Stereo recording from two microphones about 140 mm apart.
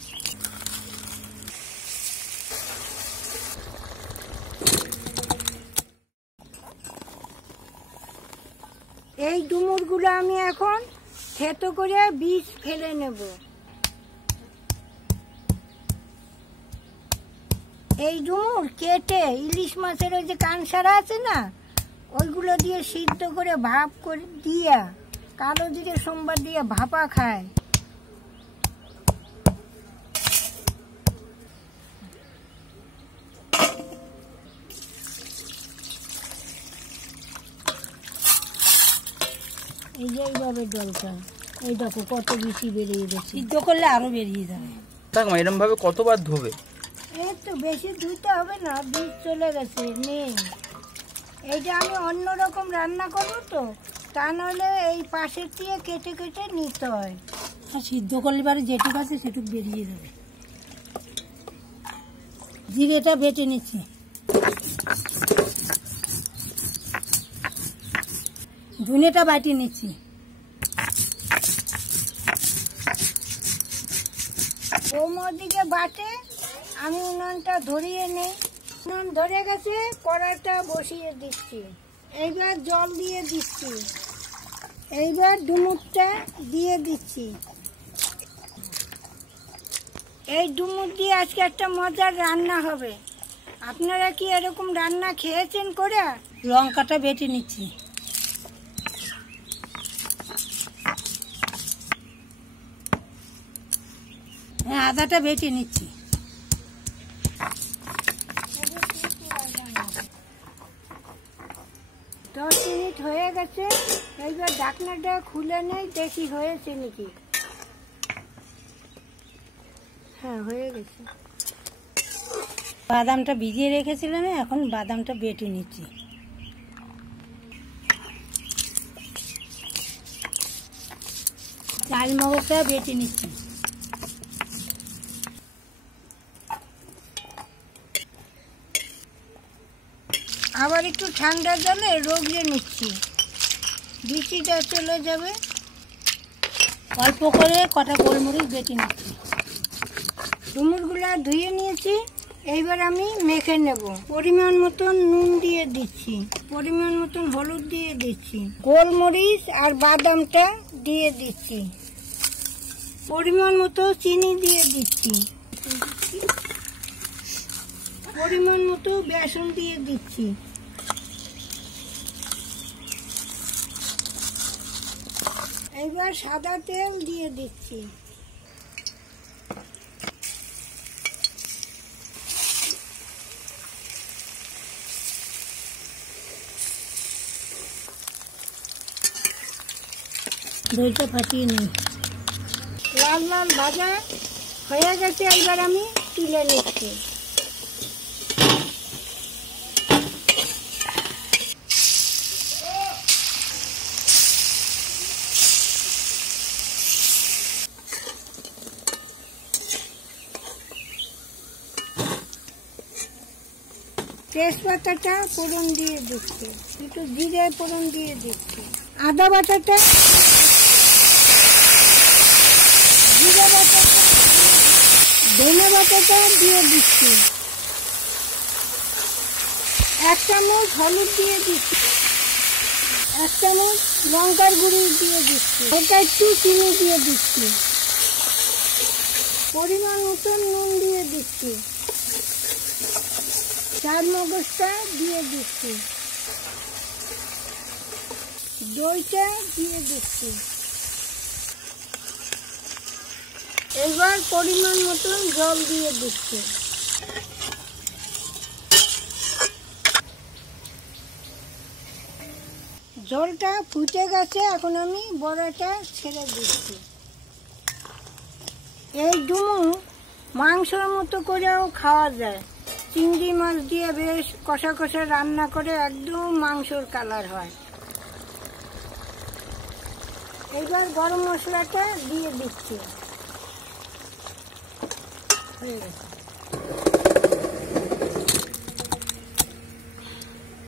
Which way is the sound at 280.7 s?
40° left (ahead or behind).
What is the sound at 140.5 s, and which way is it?
Speech, centre (ahead or behind).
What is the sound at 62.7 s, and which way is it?
Speech, 30° right (ahead or behind).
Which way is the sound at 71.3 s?
Centre (ahead or behind).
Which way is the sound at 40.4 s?
25° left (ahead or behind).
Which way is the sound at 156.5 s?
45° left (ahead or behind).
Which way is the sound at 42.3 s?
Centre (ahead or behind).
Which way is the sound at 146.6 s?
Centre (ahead or behind).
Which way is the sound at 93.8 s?
10° left (ahead or behind).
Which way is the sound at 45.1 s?
5° left (ahead or behind).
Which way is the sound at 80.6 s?
40° left (ahead or behind).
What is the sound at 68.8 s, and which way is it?
Speech, 15° right (ahead or behind).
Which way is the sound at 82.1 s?
55° right (ahead or behind).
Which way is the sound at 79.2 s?
35° left (ahead or behind).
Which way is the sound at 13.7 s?
30° left (ahead or behind).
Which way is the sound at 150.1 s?
Centre (ahead or behind).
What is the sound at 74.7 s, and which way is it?
Speech, centre (ahead or behind).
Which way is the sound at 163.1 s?
50° left (ahead or behind).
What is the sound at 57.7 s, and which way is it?
Speech, 45° right (ahead or behind).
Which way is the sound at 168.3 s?
65° left (ahead or behind).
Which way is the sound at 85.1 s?
45° left (ahead or behind).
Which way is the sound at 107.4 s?
10° right (ahead or behind).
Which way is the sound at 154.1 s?
55° left (ahead or behind).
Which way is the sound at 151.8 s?
10° left (ahead or behind).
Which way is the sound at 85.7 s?
65° left (ahead or behind).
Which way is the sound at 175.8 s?
45° right (ahead or behind).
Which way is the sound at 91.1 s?
15° right (ahead or behind).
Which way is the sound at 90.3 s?
10° left (ahead or behind).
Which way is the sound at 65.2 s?
15° left (ahead or behind).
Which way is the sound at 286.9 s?
15° left (ahead or behind).